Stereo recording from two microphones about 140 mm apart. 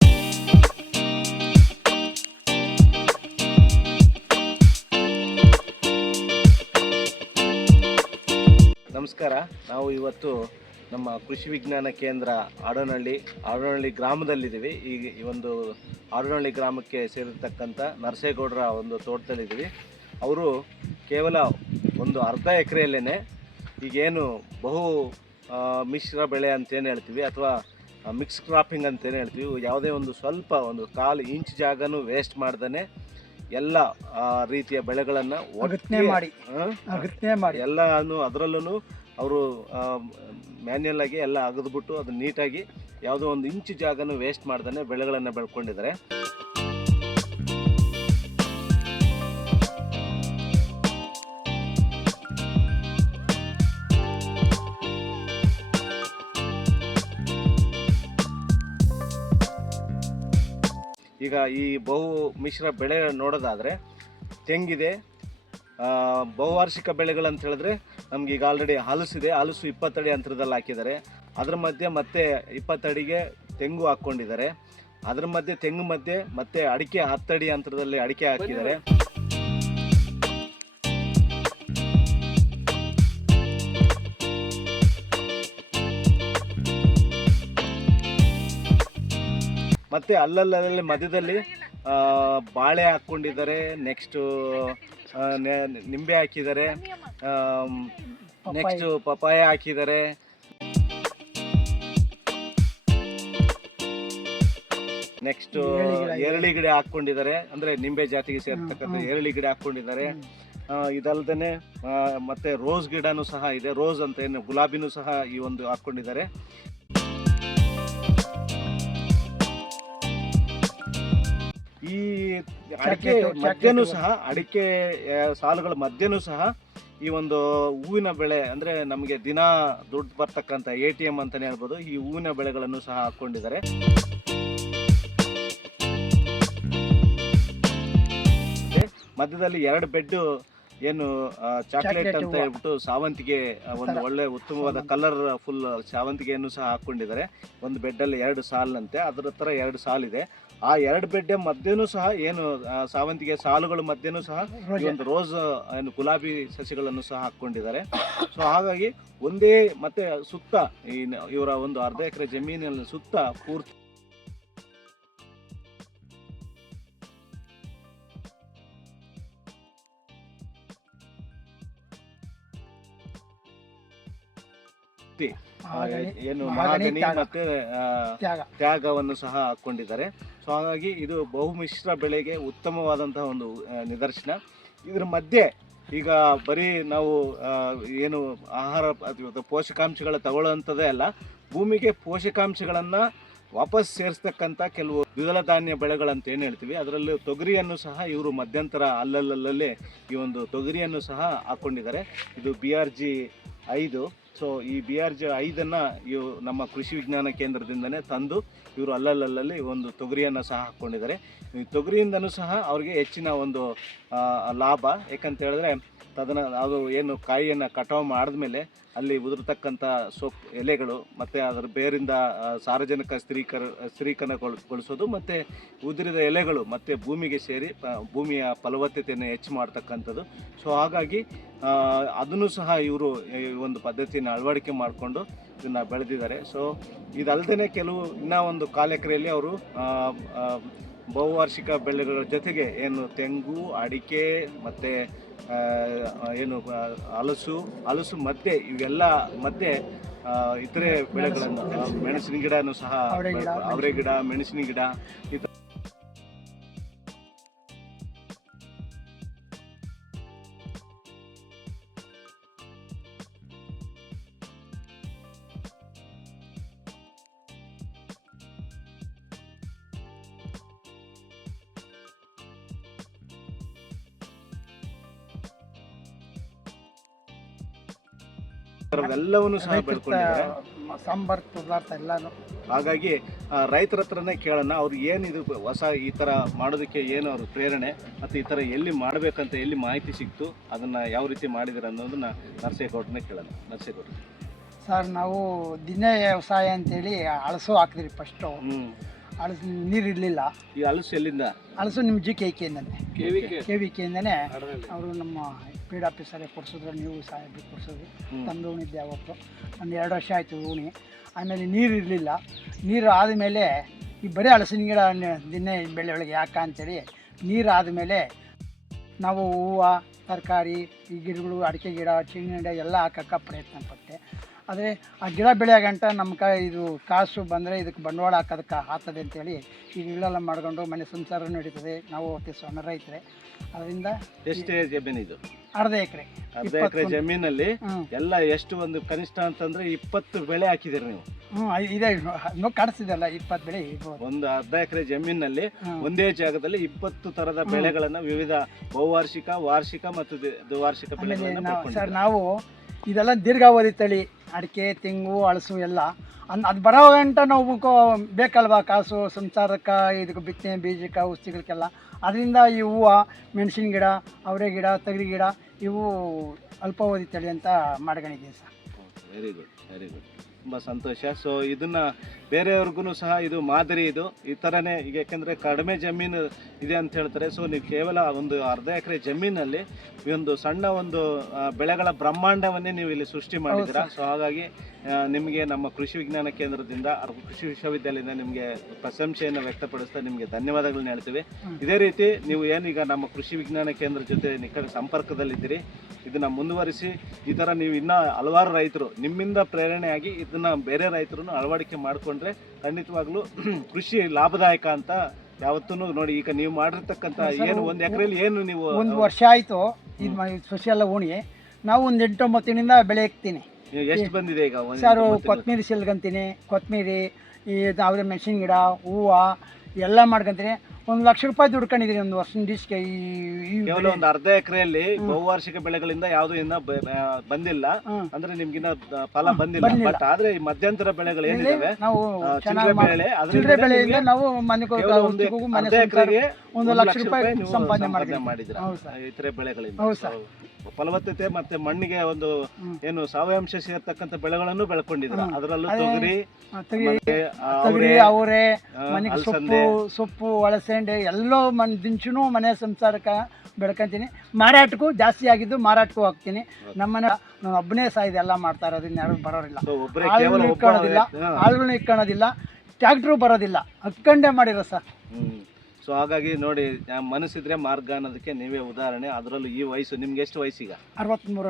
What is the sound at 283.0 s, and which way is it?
Speech, 25° right (ahead or behind).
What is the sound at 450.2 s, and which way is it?
Speech, 5° left (ahead or behind).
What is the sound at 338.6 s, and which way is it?
Speech, 35° right (ahead or behind).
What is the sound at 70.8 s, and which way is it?
Speech, 25° right (ahead or behind).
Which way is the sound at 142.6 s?
25° right (ahead or behind).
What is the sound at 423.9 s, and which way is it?
A man's voice, 30° right (ahead or behind).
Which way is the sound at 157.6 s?
30° right (ahead or behind).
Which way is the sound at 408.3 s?
25° right (ahead or behind).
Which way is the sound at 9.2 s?
30° right (ahead or behind).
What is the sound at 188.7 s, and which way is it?
Speech, 25° right (ahead or behind).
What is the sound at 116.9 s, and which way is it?
Music, centre (ahead or behind).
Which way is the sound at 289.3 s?
40° right (ahead or behind).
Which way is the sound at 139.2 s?
25° right (ahead or behind).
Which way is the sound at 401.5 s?
25° right (ahead or behind).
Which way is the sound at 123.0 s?
25° right (ahead or behind).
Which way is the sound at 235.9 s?
30° right (ahead or behind).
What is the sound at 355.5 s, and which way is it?
Speech, 10° left (ahead or behind).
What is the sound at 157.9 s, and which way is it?
Speech, 20° right (ahead or behind).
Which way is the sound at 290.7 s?
30° right (ahead or behind).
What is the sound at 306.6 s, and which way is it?
Speech, centre (ahead or behind).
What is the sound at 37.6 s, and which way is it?
Speech, 25° right (ahead or behind).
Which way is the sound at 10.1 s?
30° right (ahead or behind).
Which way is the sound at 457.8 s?
15° left (ahead or behind).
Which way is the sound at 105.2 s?
25° right (ahead or behind).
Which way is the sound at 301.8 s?
5° left (ahead or behind).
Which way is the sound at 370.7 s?
35° right (ahead or behind).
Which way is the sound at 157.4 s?
50° right (ahead or behind).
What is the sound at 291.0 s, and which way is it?
Speech, 45° right (ahead or behind).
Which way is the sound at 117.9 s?
Centre (ahead or behind).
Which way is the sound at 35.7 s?
15° left (ahead or behind).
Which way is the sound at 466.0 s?
30° right (ahead or behind).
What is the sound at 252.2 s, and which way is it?
A man's voice, 25° right (ahead or behind).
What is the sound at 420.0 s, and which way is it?
Speech, 15° left (ahead or behind).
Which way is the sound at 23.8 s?
25° right (ahead or behind).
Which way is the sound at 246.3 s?
30° right (ahead or behind).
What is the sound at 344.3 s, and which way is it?
A man's voice, 35° right (ahead or behind).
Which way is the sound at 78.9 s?
Centre (ahead or behind).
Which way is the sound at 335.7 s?
10° left (ahead or behind).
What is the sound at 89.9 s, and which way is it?
Speech, 25° right (ahead or behind).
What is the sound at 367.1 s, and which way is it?
Speech, 10° left (ahead or behind).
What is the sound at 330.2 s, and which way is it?
Speech, centre (ahead or behind).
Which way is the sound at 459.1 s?
Centre (ahead or behind).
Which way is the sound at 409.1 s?
15° left (ahead or behind).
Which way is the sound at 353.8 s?
15° left (ahead or behind).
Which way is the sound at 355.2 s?
Centre (ahead or behind).